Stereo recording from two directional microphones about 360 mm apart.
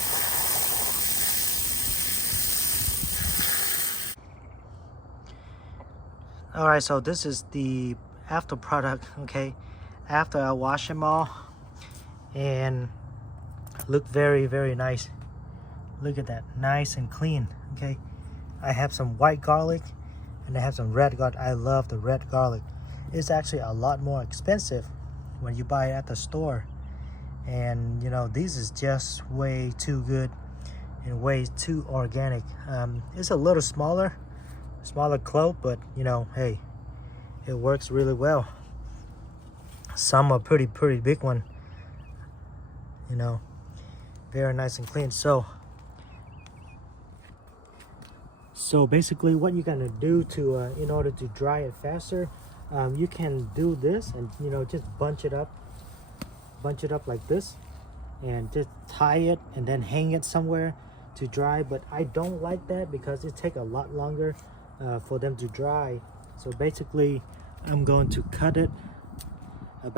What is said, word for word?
All right, so this is the after product. Okay, after I wash them all and look very very nice. Look at that, nice and clean. Okay, I have some white garlic and I have some red garlic. I love the red garlic. It's actually a lot more expensive when you buy it at the store, and you know, these is just way too good and way too organic. Um, it's a little smaller smaller clove, but you know, hey, it works really well. Some are pretty pretty big one, you know, very nice and clean. So so basically what you're gonna do to uh, in order to dry it faster, um, you can do this and you know, just bunch it up bunch it up like this and just tie it and then hang it somewhere to dry. But I don't like that because it takes a lot longer Uh, for them to dry. So basically I'm going to cut it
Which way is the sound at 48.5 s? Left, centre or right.
Right.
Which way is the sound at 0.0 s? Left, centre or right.
Centre.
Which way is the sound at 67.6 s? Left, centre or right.
Right.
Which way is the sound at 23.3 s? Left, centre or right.
Centre.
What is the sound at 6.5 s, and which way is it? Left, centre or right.
Speech, centre.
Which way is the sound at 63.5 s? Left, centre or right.
Right.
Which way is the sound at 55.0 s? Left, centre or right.
Centre.